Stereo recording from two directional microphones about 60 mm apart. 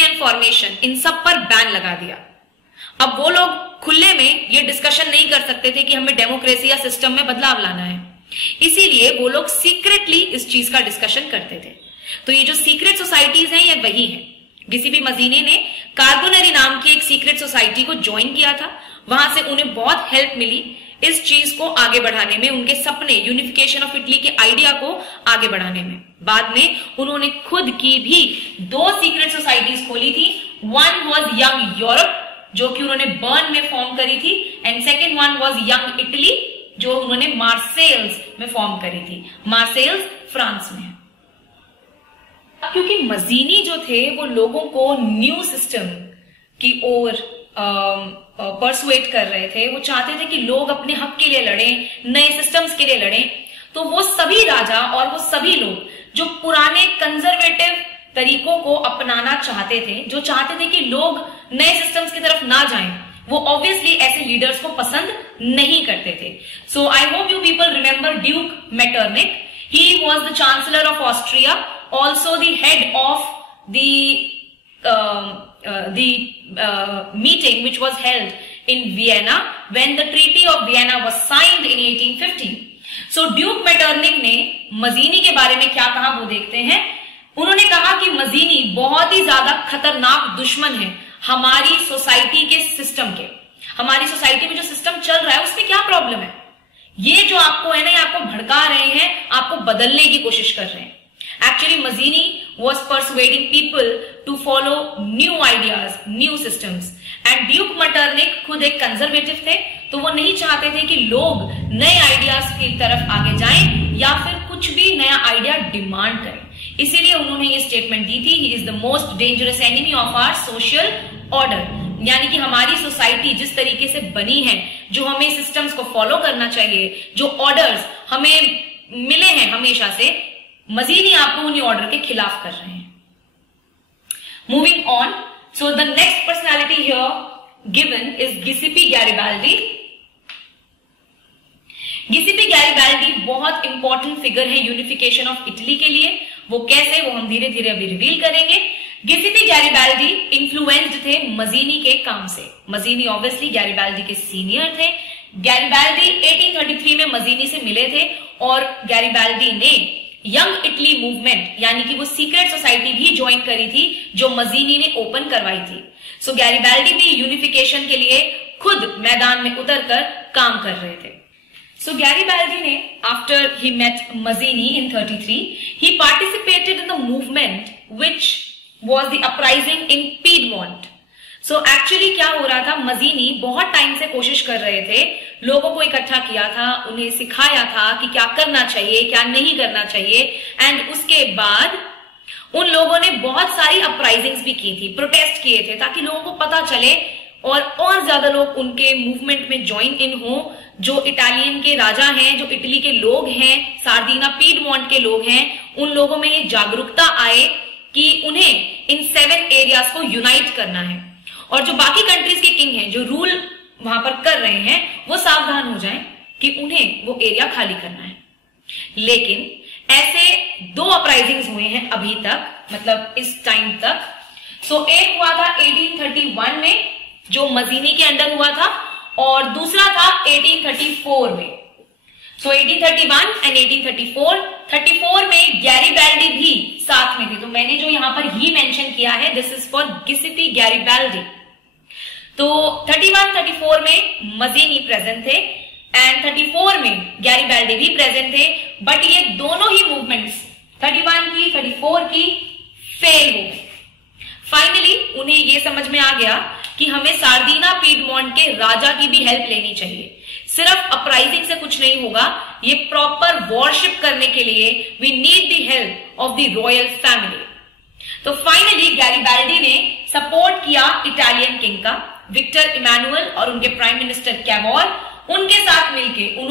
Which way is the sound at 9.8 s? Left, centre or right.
Centre.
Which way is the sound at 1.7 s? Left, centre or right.
Centre.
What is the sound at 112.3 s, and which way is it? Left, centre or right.
A woman's voice, left.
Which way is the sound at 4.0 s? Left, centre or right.
Centre.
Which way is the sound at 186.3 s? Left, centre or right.
Left.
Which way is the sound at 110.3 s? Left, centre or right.
Left.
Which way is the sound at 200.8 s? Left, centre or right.
Left.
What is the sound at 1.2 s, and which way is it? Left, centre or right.
A woman's voice, centre.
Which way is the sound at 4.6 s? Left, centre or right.
Centre.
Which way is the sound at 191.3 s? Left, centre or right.
Centre.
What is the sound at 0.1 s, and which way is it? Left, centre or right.
A woman's voice, centre.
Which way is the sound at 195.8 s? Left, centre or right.
Left.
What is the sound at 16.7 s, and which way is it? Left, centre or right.
A woman's voice, centre.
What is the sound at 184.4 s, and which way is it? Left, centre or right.
A woman's voice, left.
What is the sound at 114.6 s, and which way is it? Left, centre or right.
A woman's voice, left.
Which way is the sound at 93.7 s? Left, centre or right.
Left.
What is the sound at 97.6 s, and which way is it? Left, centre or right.
A woman's voice, left.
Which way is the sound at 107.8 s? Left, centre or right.
Left.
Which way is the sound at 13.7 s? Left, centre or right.
Centre.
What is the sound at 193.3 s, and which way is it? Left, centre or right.
A woman's voice, left.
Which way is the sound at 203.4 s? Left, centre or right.
Centre.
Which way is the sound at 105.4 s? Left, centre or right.
Left.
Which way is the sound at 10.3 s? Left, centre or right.
Centre.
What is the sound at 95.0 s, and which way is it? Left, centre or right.
A woman's voice, centre.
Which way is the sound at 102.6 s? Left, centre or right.
Left.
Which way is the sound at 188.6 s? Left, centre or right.
Left.